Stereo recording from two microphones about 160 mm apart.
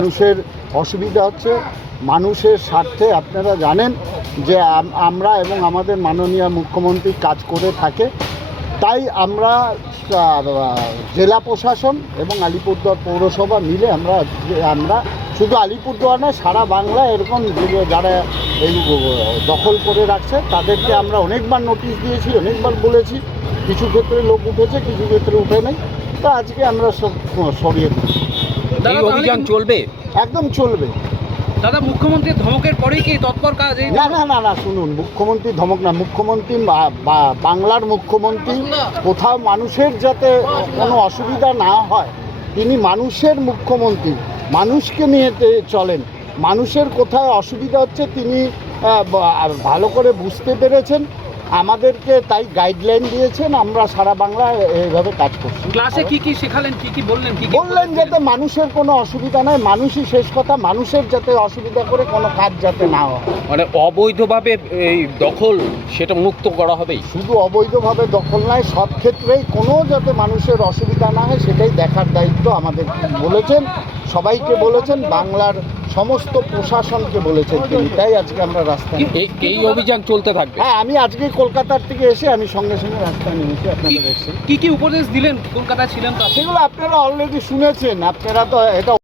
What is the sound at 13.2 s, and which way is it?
Speech, 25° right (ahead or behind).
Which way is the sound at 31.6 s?
90° right.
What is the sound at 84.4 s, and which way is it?
Speech, 90° right.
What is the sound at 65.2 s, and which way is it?
Speech, 25° right (ahead or behind).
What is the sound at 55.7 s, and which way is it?
Speech, 90° right.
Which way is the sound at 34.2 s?
15° right (ahead or behind).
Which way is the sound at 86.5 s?
20° right (ahead or behind).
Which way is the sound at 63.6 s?
20° right (ahead or behind).